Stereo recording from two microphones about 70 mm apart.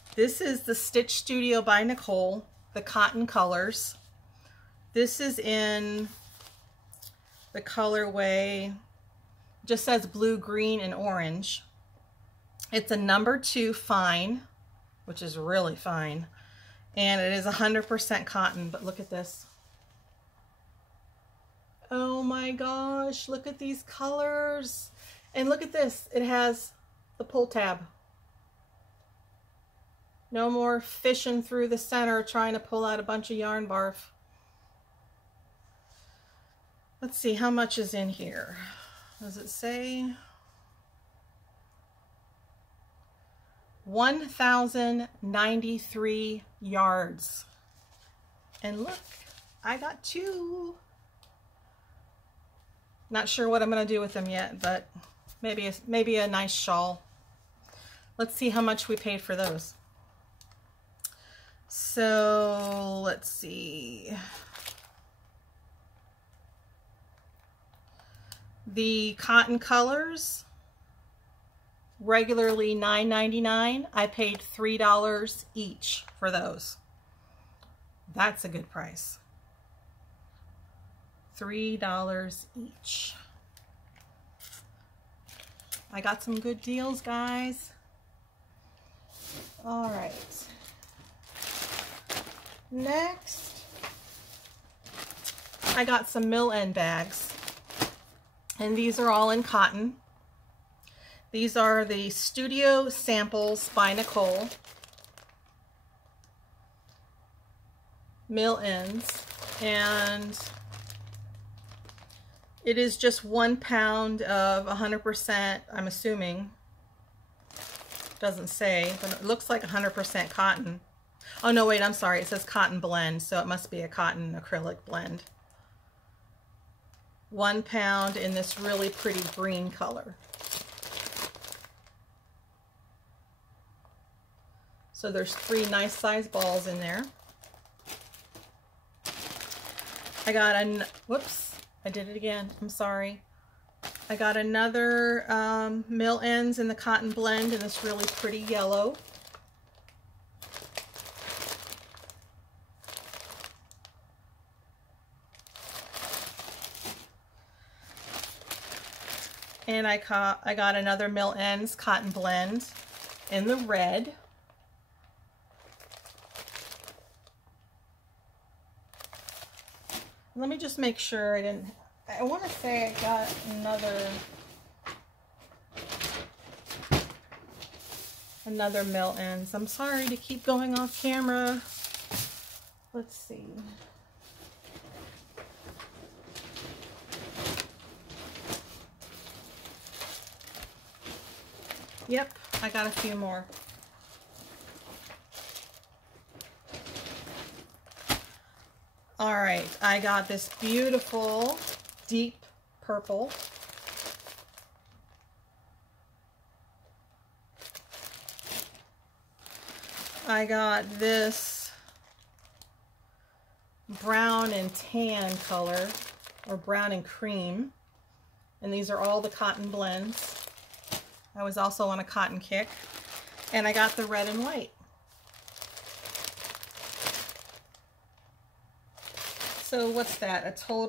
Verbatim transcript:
This is the Stitch Studio by Nicole, the Cotton Colors. This is in the colorway, just says blue, green, and orange. It's a number two fine, which is really fine. And it is one hundred percent cotton, but look at this. Oh my gosh, look at these colors. And look at this, it has the pull tab. No more fishing through the center trying to pull out a bunch of yarn barf. Let's see, how much is in here? Does it say? one thousand ninety-three yards. And look, I got two. Not sure what I'm going to do with them yet, but maybe a, maybe a nice shawl. Let's see how much we paid for those. So let's see. The Cotton Colors, regularly nine ninety-nine. I paid three dollars each for those. That's a good price. three dollars each. I got some good deals, guys. All right. Next, I got some mill end bags, and these are all in cotton. These are the Studio Samples by Nicole. Mill ends, and it is just one pound of one hundred percent, I'm assuming. Doesn't say, but it looks like one hundred percent cotton. Oh no, wait, I'm sorry. It says cotton blend, so it must be a cotton acrylic blend. One pound in this really pretty green color. So there's three nice size balls in there. I got an, whoops, I did it again. I'm sorry. I got another um, mill ends in the cotton blend in this really pretty yellow. And I got, I got another mill ends cotton blend in the red. Let me just make sure I didn't, I want to say I got another, another mill ends. I'm sorry to keep going off camera. Let's see. Yep, I got a few more. All right, I got this beautiful deep purple. I got this brown and tan color, or brown and cream, and these are all the cotton blends. I was also on a cotton kick, and I got the red and white. So what's that? A total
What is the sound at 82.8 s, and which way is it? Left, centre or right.
Speech, centre.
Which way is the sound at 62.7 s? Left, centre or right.
Centre.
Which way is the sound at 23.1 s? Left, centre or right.
Centre.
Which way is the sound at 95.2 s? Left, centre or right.
Centre.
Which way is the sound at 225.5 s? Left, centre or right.
Left.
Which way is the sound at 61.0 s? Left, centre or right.
Centre.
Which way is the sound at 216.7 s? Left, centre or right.
Right.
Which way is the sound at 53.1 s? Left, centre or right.
Centre.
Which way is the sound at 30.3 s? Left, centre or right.
Centre.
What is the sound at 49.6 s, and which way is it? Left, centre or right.
Speech, centre.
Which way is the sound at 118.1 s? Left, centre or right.
Centre.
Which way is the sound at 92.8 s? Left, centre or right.
Right.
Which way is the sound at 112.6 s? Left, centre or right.
Centre.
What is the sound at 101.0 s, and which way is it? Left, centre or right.
Speech, centre.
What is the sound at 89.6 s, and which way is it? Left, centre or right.
Speech, right.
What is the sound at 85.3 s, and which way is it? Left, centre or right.
Speech, centre.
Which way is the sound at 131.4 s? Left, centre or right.
Left.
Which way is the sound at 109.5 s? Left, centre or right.
Centre.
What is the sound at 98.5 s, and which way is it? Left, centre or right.
Speech, centre.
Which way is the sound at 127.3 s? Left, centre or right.
Centre.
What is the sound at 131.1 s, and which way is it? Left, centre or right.
Crumpling, left.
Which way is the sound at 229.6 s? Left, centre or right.
Centre.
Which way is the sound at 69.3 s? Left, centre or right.
Centre.